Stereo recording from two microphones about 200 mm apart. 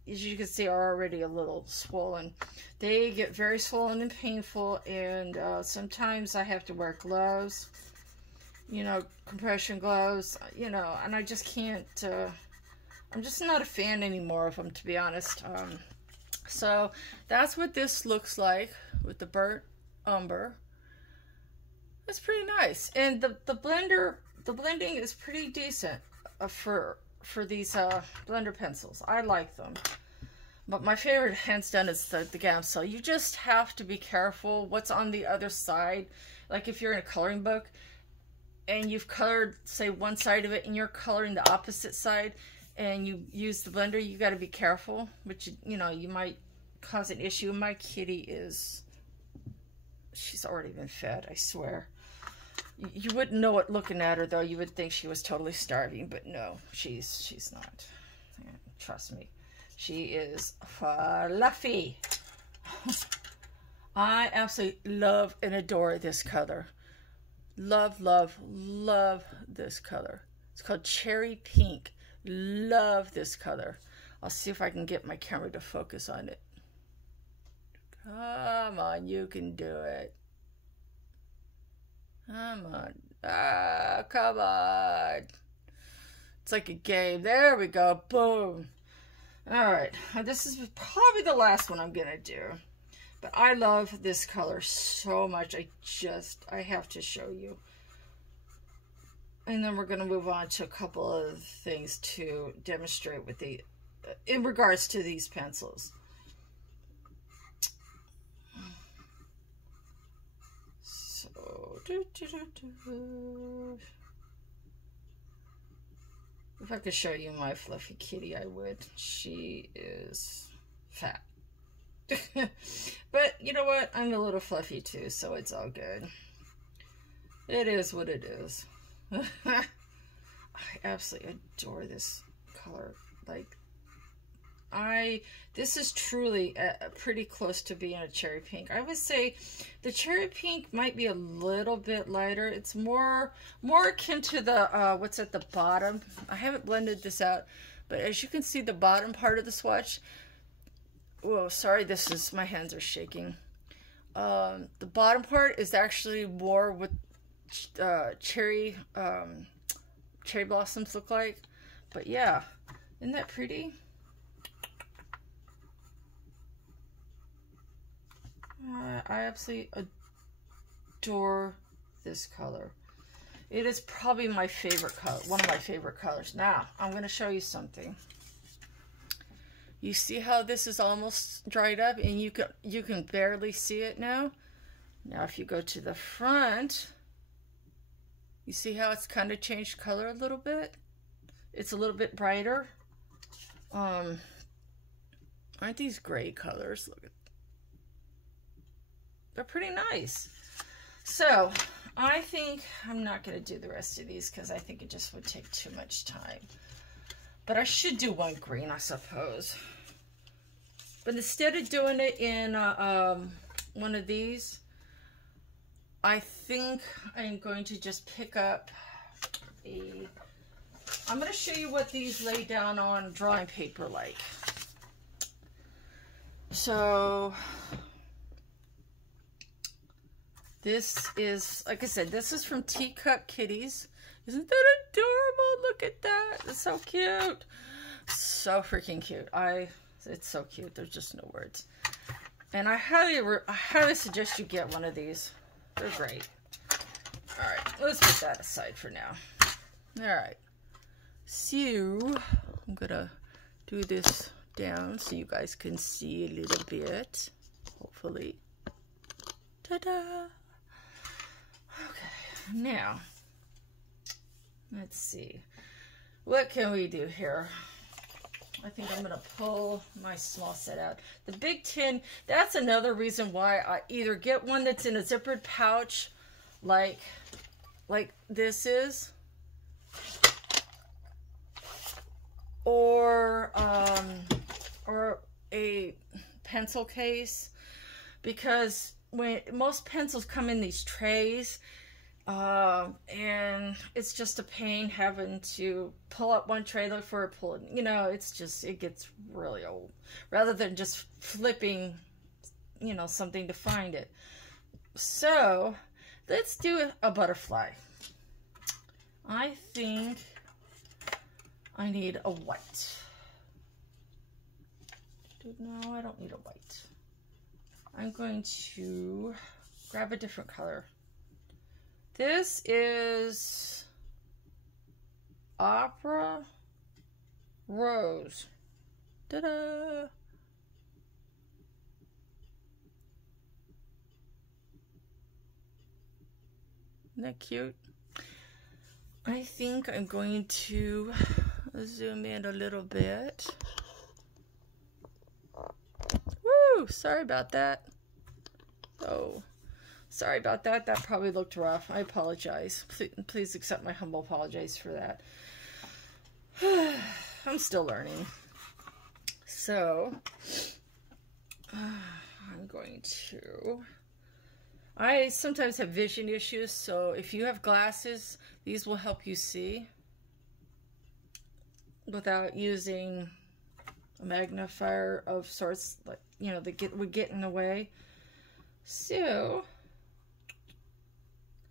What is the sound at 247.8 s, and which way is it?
Speech, 55° right (ahead or behind).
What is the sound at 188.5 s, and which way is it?
Speech, 50° right (ahead or behind).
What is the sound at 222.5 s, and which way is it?
Speech, 60° right (ahead or behind).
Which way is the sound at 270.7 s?
65° right (ahead or behind).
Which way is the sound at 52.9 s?
55° right (ahead or behind).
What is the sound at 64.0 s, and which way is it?
Speech, 50° right (ahead or behind).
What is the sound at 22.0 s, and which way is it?
Speech, 50° right (ahead or behind).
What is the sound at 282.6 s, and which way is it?
Speech, 55° right (ahead or behind).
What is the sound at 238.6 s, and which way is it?
Speech, 60° right (ahead or behind).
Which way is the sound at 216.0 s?
55° right (ahead or behind).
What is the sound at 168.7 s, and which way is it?
Speech, 50° right (ahead or behind).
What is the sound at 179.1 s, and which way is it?
Speech, 55° right (ahead or behind).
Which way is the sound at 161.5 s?
55° right (ahead or behind).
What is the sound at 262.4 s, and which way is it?
Speech, 60° right (ahead or behind).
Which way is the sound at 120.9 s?
45° right (ahead or behind).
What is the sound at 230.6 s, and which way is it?
Speech, 55° right (ahead or behind).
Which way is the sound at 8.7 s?
55° right (ahead or behind).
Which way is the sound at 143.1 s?
50° right (ahead or behind).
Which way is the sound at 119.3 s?
45° right (ahead or behind).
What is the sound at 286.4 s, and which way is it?
A woman's voice, 45° right (ahead or behind).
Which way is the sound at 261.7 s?
60° right (ahead or behind).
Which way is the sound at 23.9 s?
50° right (ahead or behind).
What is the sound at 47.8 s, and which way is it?
Speech, 50° right (ahead or behind).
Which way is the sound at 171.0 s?
50° right (ahead or behind).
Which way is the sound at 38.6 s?
55° right (ahead or behind).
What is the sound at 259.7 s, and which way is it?
Speech, 60° right (ahead or behind).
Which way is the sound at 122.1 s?
45° right (ahead or behind).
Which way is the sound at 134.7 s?
45° right (ahead or behind).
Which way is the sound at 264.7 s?
55° right (ahead or behind).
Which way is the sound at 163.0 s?
50° right (ahead or behind).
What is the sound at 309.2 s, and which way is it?
A woman's voice, 60° right (ahead or behind).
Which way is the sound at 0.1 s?
55° right (ahead or behind).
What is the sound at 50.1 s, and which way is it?
Speech, 50° right (ahead or behind).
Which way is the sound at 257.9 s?
60° right (ahead or behind).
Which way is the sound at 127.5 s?
45° right (ahead or behind).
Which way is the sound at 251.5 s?
65° right (ahead or behind).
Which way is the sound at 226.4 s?
25° right (ahead or behind).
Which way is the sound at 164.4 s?
50° right (ahead or behind).